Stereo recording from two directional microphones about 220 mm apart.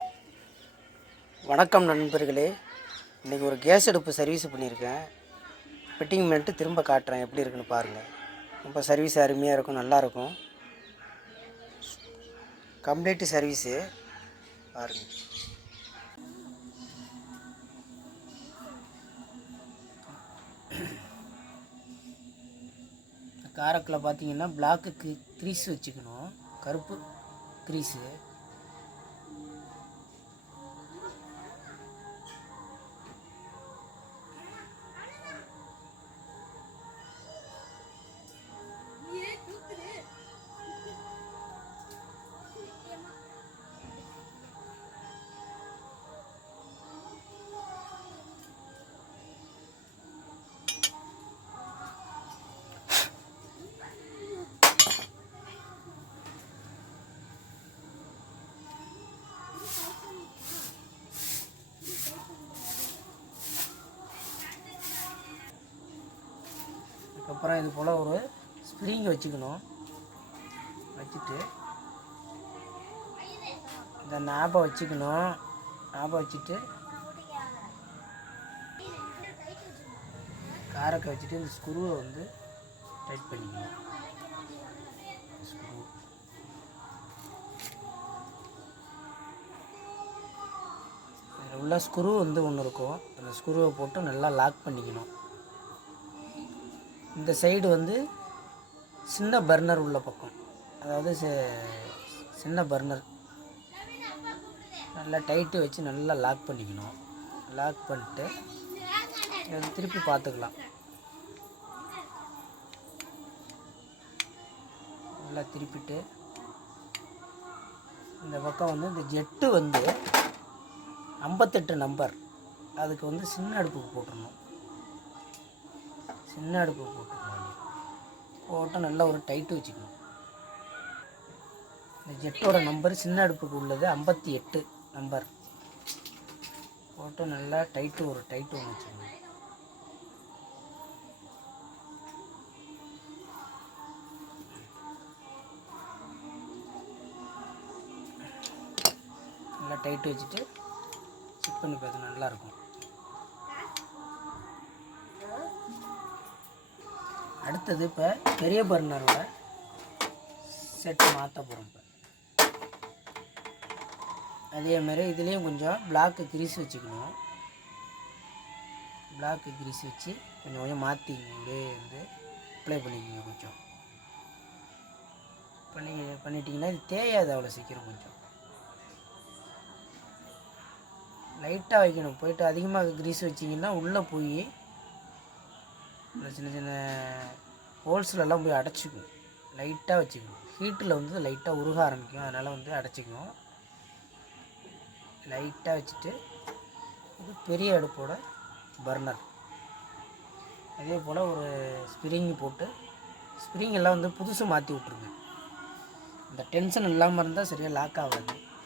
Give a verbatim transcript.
வணக்கம் நண்பர்களே, இன்றைக்கி ஒரு கேஸ் அடுப்பு சர்வீஸ் பண்ணியிருக்கேன். ஃபிட்டிங் பண்ணிட்டு திரும்ப காட்டுறேன் எப்படி இருக்குன்னு பாருங்கள். ரொம்ப சர்வீஸ் அருமையாக இருக்கும், நல்லாயிருக்கும். கம்ப்ளீட் சர்வீஸு பாருங்கள். காரக்கில் பார்த்தீங்கன்னா பிளாக்குக்கு க்ரீஸ் வச்சுக்கணும், கருப்பு க்ரீஸு. அப்புறம் இது போல் ஒரு ஸ்ப்ரிங் வச்சுக்கணும். வச்சுட்டு இந்த நாபை வச்சுக்கணும். நாபை வச்சுட்டு காரக்கை வச்சுட்டு இந்த ஸ்க்ரூவை வந்து டைட் பண்ணிக்கணும். ஸ்க்ரூ இதில் உள்ள ஸ்க்ரூ வந்து ஒன்று இருக்கும், அந்த ஸ்க்ரூவை போட்டு நல்லா லாக் பண்ணிக்கணும். இந்த சைடு வந்து சின்ன பர்னர் உள்ள பக்கம், அதாவது சின்ன பர்னர் நல்லா டைட்டு வச்சு நல்லா லாக் பண்ணிக்கணும். லாக் பண்ணிட்டு இதை திருப்பி பார்த்துக்கலாம். நல்லா திருப்பிட்டு இந்த பக்கம் வந்து இந்த ஜெட்டு வந்து ஐம்பத்தெட்டு நம்பர், அதுக்கு வந்து சின்ன அடுப்புக்கு போட்டுடணும். சின்ன அடுப்பு போட்டுக்கணும். போட்டு நல்லா ஒரு டைட்டு வச்சுக்கணும். இந்த ஜெட்டோட நம்பர் சின்ன அடுப்புக்கு உள்ளது ஐம்பத்தி எட்டு நம்பர். போட்டு நல்லா டைட்டு ஒரு டைட்டு ஒன்று வச்சுக்கணும். நல்லா டைட்டு வச்சுட்டு செக் பண்ணி பார்த்து நல்லாயிருக்கும். அடுத்தது இப்போ பெரிய பர்னரோட செட் மாற்ற போகிறோம். இப்போ அதேமாதிரி இதுலேயும் கொஞ்சம் பிளாக்கு கிரீஸ் வச்சுக்கணும். பிளாக்கு கிரீஸ் வச்சு கொஞ்சம் கொஞ்சம் மாற்றிங்க, அப்படியே வந்து அப்ளை பண்ணிக்கோங்க. கொஞ்சம் பண்ணி பண்ணிட்டீங்கன்னா இது தேயாது அவ்வளோ சீக்கிரம். கொஞ்சம் லைட்டாக வைக்கணும். போய்ட்டு அதிகமாக கிரீஸ் வச்சிங்கன்னா உள்ளே போய் சின்ன சின்ன ஹோல்ஸ்லெல்லாம் போய் அடைச்சிக்கும். லைட்டாக வச்சுக்கணும். ஹீட்டில் வந்து லைட்டாக உருக ஆரம்பிக்கும், அதனால் வந்து அடைச்சிக்கும். லைட்டாக வச்சுட்டு இது பெரிய அடுப்போட பர்னர். அதே போல் ஒரு ஸ்ப்ரிங் போட்டு, ஸ்ப்ரிங் எல்லாம் வந்து புதுசு மாற்றி விட்ருங்க. இந்த டென்ஷன் இல்லாமல் இருந்தால் சரியாக லாக் ஆகாது.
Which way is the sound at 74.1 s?
15° right (ahead or behind).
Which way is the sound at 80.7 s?
15° right (ahead or behind).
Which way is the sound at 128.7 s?
25° right (ahead or behind).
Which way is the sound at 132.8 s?
15° right (ahead or behind).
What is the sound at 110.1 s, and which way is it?
Speech, 15° right (ahead or behind).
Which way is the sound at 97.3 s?
15° right (ahead or behind).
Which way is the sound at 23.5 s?
20° right (ahead or behind).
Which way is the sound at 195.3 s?
15° right (ahead or behind).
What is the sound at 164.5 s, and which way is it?
Speech, 15° right (ahead or behind).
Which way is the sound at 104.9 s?
15° right (ahead or behind).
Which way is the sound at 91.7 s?
15° right (ahead or behind).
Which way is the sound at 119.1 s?
15° right (ahead or behind).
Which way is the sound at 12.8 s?
Centre (ahead or behind).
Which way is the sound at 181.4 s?
15° right (ahead or behind).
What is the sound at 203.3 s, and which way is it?
Speech, 15° right (ahead or behind).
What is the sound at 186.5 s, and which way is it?
Speech, 15° right (ahead or behind).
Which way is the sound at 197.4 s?
15° right (ahead or behind).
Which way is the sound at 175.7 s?
15° right (ahead or behind).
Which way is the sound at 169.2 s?
15° right (ahead or behind).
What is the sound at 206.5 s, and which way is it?
Speech, 30° right (ahead or behind).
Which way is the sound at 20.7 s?
15° right (ahead or behind).